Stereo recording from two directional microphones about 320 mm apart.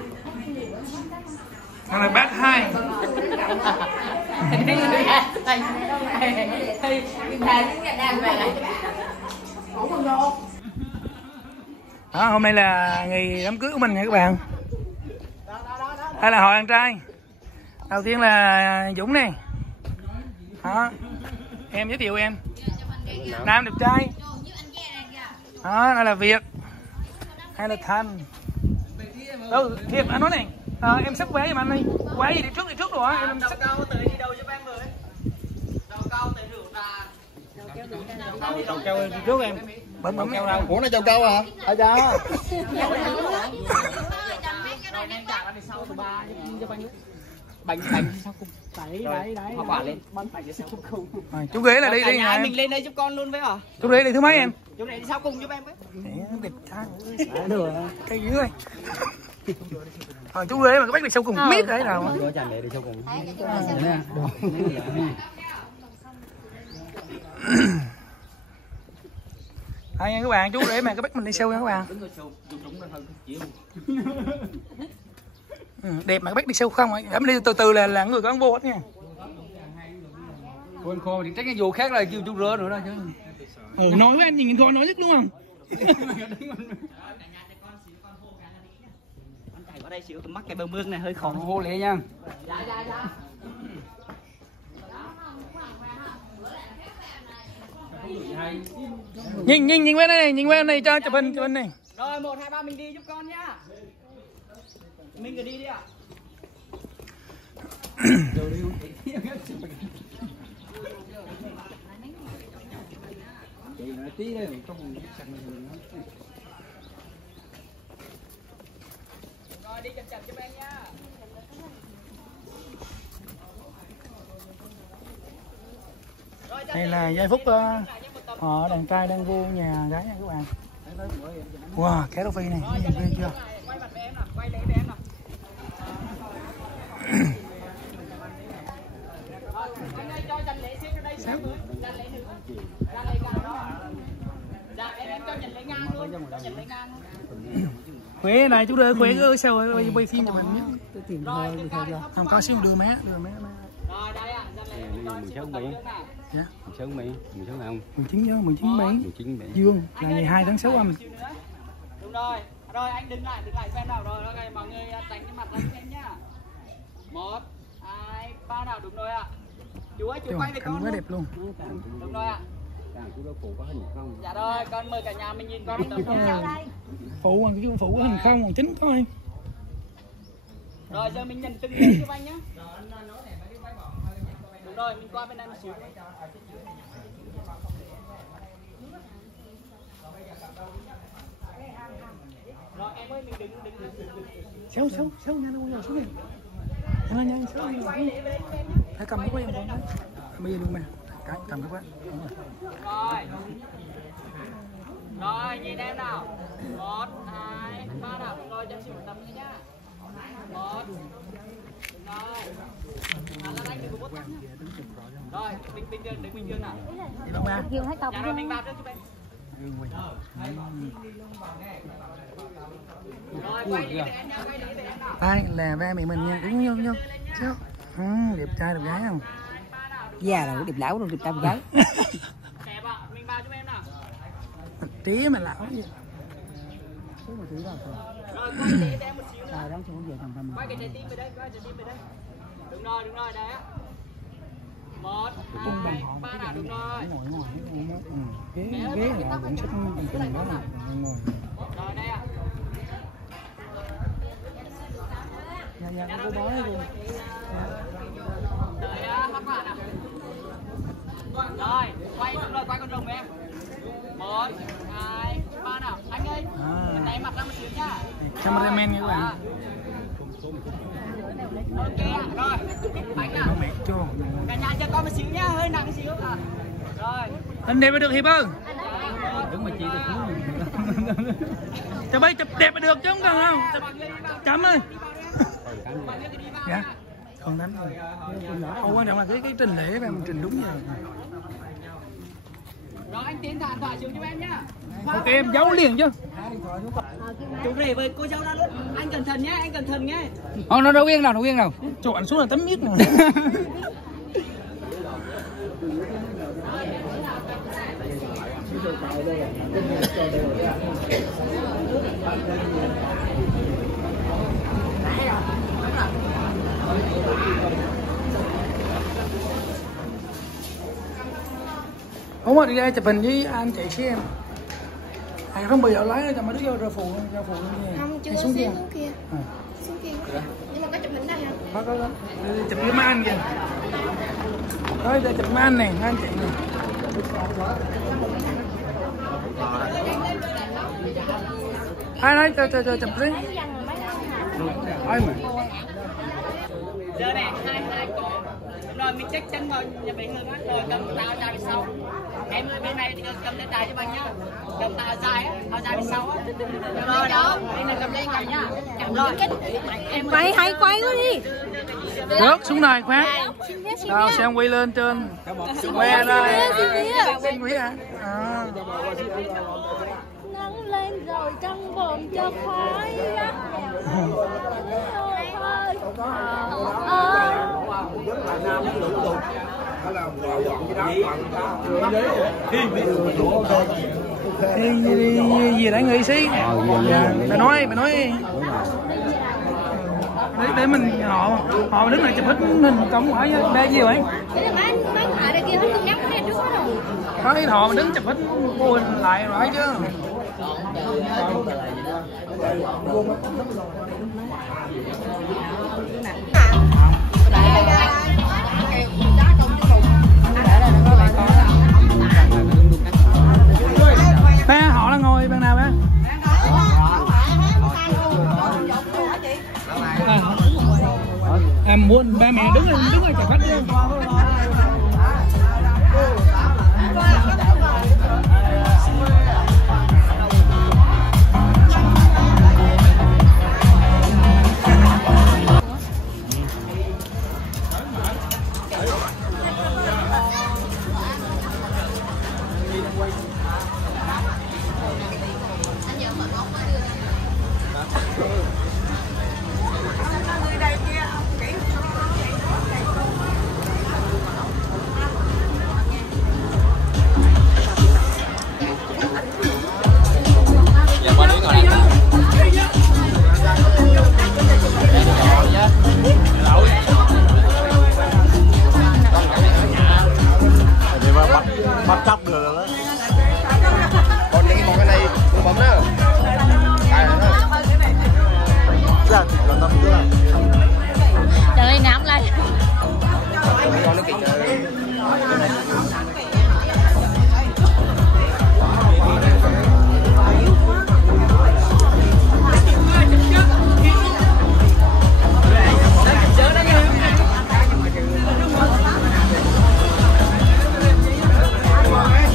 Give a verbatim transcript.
Thằng này bát hai. Đó, hôm nay là ngày đám cưới của mình nha các bạn. Đây là hội anh trai. Đầu tiên là Dũng này. Đó. Em giới thiệu em. Nam đẹp trai. Đó, đây là Việt. Hay là Thành. Đâu, Thiệp anh nói này. À, em xếp vé giùm anh đi. Quay đi trước đi trước rồi á. Em đầu câu tới đi đâu cho bác người. Đầu câu tới rượu trà. Đầu câu đi trước em. Bấm bấm keo đâu. Ủa nó đầu câu hả? À dạ. Bánh bánh sao cùng. Đấy đấy đấy. Hoa quả lên. Bánh bánh sao cùng. Chú ghế là đi đi nhà mình lên đây giúp con luôn với hả? Chú ghế đi thứ mấy em? Chú ghế đi sau cùng giúp em với. Đẹp trai. Được rồi. Cây dưới. Ờ, chú ghế mà cái bác đi sau cùng biết đấy nào. Có chàng để đi sau cùng. Đây nha các bạn, chú ghế mà cái bác mình đi sau nha các bạn. Ừ, đẹp mà các bác đi sau không ấy. Đi từ từ là là người có ăn vô hết nha. Con khô thì trách cái dù khác là kêu chú rơ nữa đó chứ. Ừ, nói với anh nhìn con nói nhất đúng không? Ở đây xíu mắc cái bờ mương này hơi khó hô lẹ nha. Dạ dạ dạ. Nhìn nhìn nhìn bên này, nhìn bên này cho chụp hình chụp hình này. Rồi một hai ba mình đi giúp con nhá. Mình cứ đi đi ạ. Tí đây không rồi đi chậm chậm cho em nha. Đây là giây phút uh, họ đàn trai đang vô nhà gái nha các bạn. Wow, cái đô phi này nhìn ghê chưa? Quay mặt với em nào, quay lấy với em nào. Anh ơi cho dành lễ xếp ở đây xíu nữa. Dành lễ nữa. Dành lễ ngang đó. Dạ em em cho dành lễ ngang luôn, cho dành lễ ngang luôn. Khỏe này chú đưa khỏe ơi sao rồi quay phim cho mình nhé. Tôi tìm thôi không có xíu đưa má đưa má. Rồi đây ạ, mười sáu Mỹ. Dạ. mười sáu Mỹ, mười sáu không? mười chín nhớ, mười chín Mỹ. mười chín Mỹ. Dương là ngày hai tháng sáu âm. Đúng rồi. Rồi anh đứng lại, đứng lại xem nào rồi, rồi mọi người tránh cái mặt ra xem nhá. một hai ba nào đúng rồi ạ. Chú ơi, chú quay về con luôn. Đẹp luôn. Đúng rồi ạ. Dạ rồi, con mời cả nhà mình nhìn con được không? Phụ chứ không phụ có hình không, còn chính thôi. Rồi giờ mình nhìn từng người giúp anh nhá. Đúng rồi, mình qua bên đây một xíu. Rồi em ơi mình đứng đứng đứng. Xéo xéo xéo nha đâu rồi xuống đi. Nha nha xéu đi. Phải cầm cái của em con đấy. Bây giờ luôn mà. Cái cầm cái quá. Rồi. Rồi nhìn em nào. một hai ba nào. Rồi cho xíu tầm nữa nhá. một rồi. À, là anh đừng có bút nhá. Rồi, bình bình thường, đứng bình thường nào. Dạ rồi, mình vào trước cho em. Rồi, quay đi về em nha, quay đi về em nào. Đây là ba mẹ mình nha, đứng vô vô. Sao? Ừ, đẹp trai đẹp gái không? Già rồi, đẹp lão rồi, đẹp trai đẹp gái. Đẹp ạ, mình vào cho em nào. Tí mà lão gì. Số một thứ đâu rồi. Rồi, quay đi về em một xíu nữa. Rồi, đang xuống về thằng thầm. Quay cái trái tim về đây, quay trái tim về đây. Đúng rồi, đúng rồi, đấy á. một hai ba nào đúng rồi. Ngồi ngồi ghế ghế là cũng sách bằng đó là ngồi. Rồi đây ạ. Dạ dạ con cô bói luôn. Đợi các bạn ạ. Rồi, quay con rồi, quay con rồng em. Một, hai, ba nào, anh ơi. Mình này mặt ra một xíu nhá. Cameraman các bạn. Ok ạ, rồi. Bánh ạ. Cả nhà cho con một xíu nhá, hơi nặng xíu ạ. Rồi. Hình đẹp mà được Hiệp ơi. Đứng mà chị được. Chụp bay chụp đẹp mà được chứ không cần không? Chấm ơi. Dạ. Không đánh rồi. Không quan trọng là cái cái trình lễ mình trình đúng giờ. Rồi anh Tiến thả điện thoại xuống cho em nhá. Ok em giấu liền chứ. Chú về với cô dâu ra luôn. Anh cẩn thận nhé, anh cẩn thận nhé. Không, nó đâu yên nào, nó yên nào. Chọn xuống là tấm mít rồi. Không mà đi ra chụp hình với anh chạy xe em. À, không bao giờ lái cho mấy đứa vô ra phụ ra phụ như không chưa xuống kia xuống kia à. Xuống kia nhưng mà có chụp hình đây hả? Có có có chụp với mấy anh kìa. Đó ra chụp mấy anh này, mấy anh chị này. Ai nói cho cho cho chụp đi. Ai mà. Giờ này hai hai có rồi mình check chân vào nhà bị người mắt rồi cầm tao ra phía sau. Em ơi bên này thì cầm tay trái cho anh nhá. Cầm tao dài á, tao dài phía sau á. Rồi đó, bên này cầm tay phải nhá. Rồi. Em quay hay quay quá đi. Rớt xuống này khoát. Tao xem quay lên trên. Que đây. Xin quý hả? À. Nắng lên rồi trăng bồn cho khói lắc. Gì gì đấy người sĩ? Bà nói, bà nói. Để, để mình họ họ đứng lại chụp hết hình công ở đây gì vậy? Thấy họ đứng chụp hết cô hình lại rồi chứ. Ba họ là ngồi bên nào ba? À, muốn ba mẹ đứng lên đứng lên chụp hết đi. Bắt chóc được rồi đó. Còn những con cái này cũng bấm nữa. Cái này nữa. Ra thì còn tâm nữa. Trời ơi ngắm lại. Con nó kịch rồi.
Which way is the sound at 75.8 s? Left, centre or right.
Centre.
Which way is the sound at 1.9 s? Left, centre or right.
Centre.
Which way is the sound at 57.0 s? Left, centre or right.
Left.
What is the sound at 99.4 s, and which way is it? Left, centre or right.
A man's voice, centre.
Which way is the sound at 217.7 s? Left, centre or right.
Centre.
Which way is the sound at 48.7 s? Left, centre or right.
Centre.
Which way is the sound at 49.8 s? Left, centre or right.
Centre.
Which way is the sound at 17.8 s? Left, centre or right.
Centre.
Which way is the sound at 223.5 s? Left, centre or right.
Left.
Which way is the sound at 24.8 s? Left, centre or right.
Centre.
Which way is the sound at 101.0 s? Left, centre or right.
Centre.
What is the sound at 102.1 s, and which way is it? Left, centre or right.
Speech, left.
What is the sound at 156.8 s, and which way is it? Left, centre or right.
Speech, centre.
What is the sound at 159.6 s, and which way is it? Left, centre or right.
Speech, left.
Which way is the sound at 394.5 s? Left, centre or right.
Left.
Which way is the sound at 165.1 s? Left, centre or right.
Left.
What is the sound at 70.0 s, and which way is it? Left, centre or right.
Speech, centre.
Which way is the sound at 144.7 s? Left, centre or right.
Centre.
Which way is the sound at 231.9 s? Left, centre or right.
Centre.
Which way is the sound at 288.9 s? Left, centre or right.
Left.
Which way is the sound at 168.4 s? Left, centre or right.
Centre.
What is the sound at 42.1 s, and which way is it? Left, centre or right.
A man's voice, centre.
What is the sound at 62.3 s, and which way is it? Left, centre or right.
A man's voice, left.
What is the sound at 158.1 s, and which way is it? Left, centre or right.
Speech, left.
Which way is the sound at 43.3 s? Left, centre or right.
Centre.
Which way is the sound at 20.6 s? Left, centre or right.
Centre.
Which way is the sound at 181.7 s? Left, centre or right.
Right.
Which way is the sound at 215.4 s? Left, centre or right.
Centre.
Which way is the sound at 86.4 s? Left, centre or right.
Centre.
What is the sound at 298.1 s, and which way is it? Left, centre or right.
Speech, centre.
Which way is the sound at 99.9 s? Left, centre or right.
Centre.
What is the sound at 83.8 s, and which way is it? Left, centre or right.
Speech, right.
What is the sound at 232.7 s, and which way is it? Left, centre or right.
Vehicle, left.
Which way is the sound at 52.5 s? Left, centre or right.
Left.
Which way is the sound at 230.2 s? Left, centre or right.
Centre.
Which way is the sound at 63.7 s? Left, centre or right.
Left.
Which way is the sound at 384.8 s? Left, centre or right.
Centre.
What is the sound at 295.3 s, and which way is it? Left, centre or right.
Speech, centre.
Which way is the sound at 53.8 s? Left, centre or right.
Centre.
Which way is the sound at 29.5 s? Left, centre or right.
Centre.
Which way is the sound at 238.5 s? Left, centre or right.
Centre.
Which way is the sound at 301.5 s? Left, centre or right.
Left.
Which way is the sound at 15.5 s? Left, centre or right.
Centre.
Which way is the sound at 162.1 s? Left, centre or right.
Centre.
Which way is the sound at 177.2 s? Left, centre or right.
Right.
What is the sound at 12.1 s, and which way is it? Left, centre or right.
A man's voice, centre.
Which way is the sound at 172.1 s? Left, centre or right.
Centre.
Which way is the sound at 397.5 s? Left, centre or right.
Centre.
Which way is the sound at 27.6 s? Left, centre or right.
Centre.